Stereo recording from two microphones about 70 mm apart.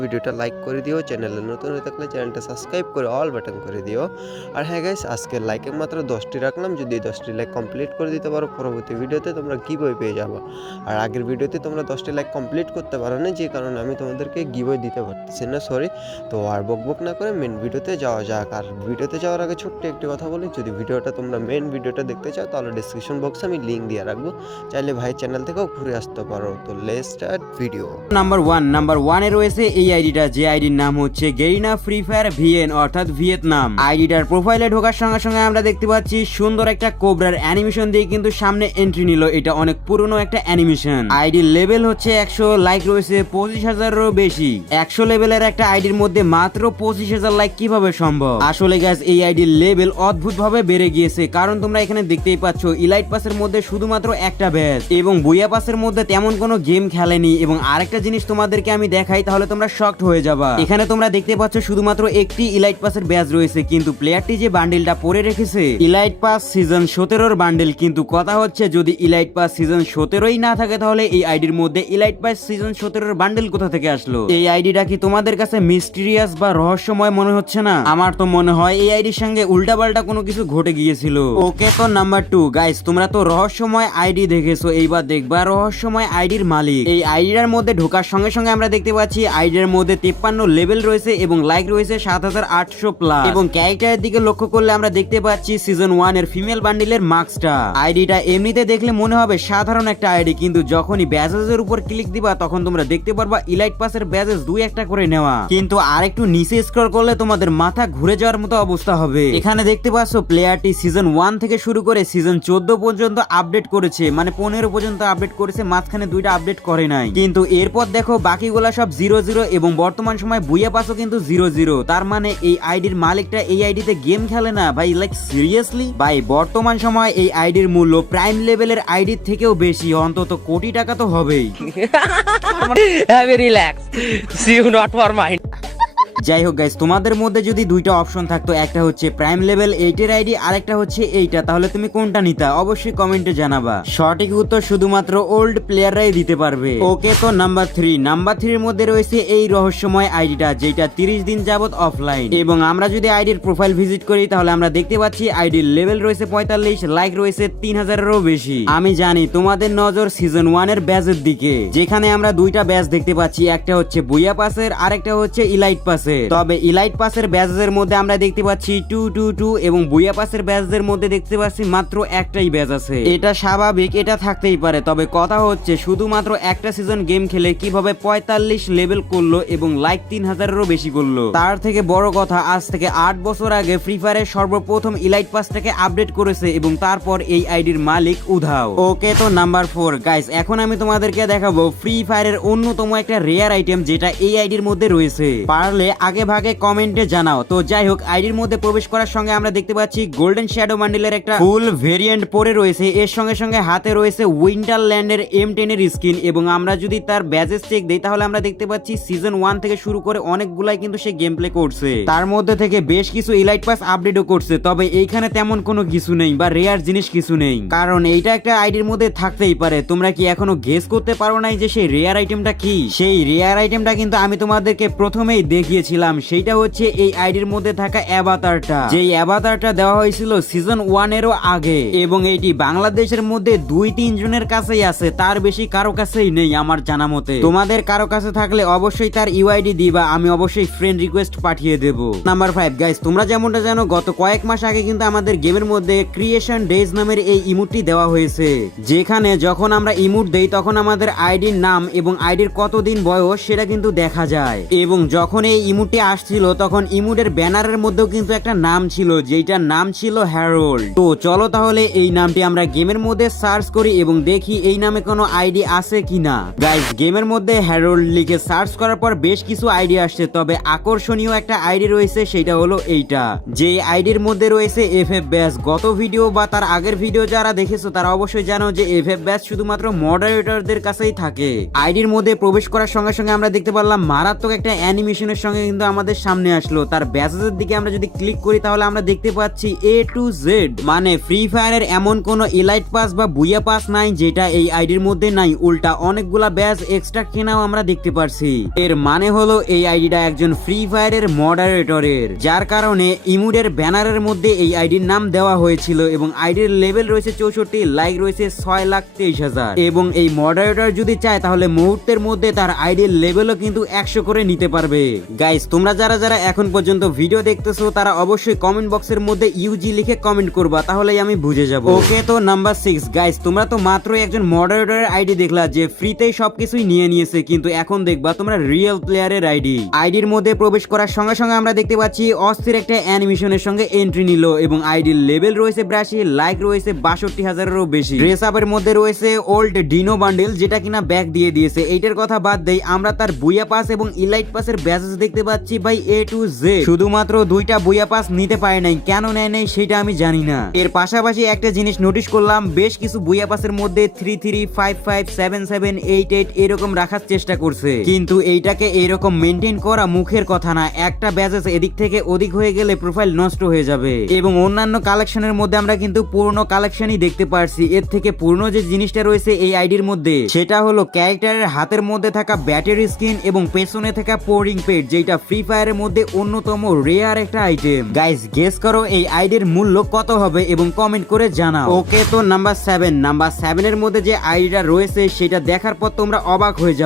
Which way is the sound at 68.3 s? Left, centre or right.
Left.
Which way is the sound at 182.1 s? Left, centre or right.
Left.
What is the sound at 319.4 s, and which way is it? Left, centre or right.
Speech, left.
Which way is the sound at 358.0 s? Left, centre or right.
Left.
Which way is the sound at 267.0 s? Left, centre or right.
Left.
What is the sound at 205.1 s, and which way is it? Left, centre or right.
A man's voice, left.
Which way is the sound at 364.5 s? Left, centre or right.
Left.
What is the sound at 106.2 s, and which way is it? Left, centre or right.
Speech, left.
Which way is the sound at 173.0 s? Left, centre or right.
Left.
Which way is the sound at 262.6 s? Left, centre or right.
Left.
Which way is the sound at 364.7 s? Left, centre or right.
Left.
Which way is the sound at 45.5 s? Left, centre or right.
Left.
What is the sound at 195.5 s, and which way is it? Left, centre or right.
Speech, left.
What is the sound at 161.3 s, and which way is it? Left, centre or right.
Speech, left.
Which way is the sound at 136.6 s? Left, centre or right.
Left.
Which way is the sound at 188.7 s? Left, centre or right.
Left.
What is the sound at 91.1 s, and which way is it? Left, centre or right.
Speech, left.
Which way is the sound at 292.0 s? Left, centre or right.
Left.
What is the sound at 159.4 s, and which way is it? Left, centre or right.
Music, left.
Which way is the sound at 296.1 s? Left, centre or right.
Left.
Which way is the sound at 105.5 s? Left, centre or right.
Left.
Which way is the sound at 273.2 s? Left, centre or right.
Left.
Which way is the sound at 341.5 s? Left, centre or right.
Left.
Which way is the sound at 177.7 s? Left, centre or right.
Left.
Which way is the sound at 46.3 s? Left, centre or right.
Left.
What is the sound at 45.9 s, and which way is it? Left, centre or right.
Speech, left.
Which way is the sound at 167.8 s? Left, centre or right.
Left.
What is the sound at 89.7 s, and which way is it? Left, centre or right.
Speech, left.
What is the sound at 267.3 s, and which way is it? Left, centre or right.
Speech, left.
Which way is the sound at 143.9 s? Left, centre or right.
Left.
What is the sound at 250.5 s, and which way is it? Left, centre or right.
Speech, left.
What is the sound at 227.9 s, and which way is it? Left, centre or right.
Speech, left.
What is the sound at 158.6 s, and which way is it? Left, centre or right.
Speech, left.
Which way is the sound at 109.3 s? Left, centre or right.
Left.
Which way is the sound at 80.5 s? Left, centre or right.
Left.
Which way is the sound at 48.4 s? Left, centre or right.
Left.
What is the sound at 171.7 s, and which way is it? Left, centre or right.
Music, left.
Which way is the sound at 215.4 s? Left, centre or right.
Left.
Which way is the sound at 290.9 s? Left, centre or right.
Left.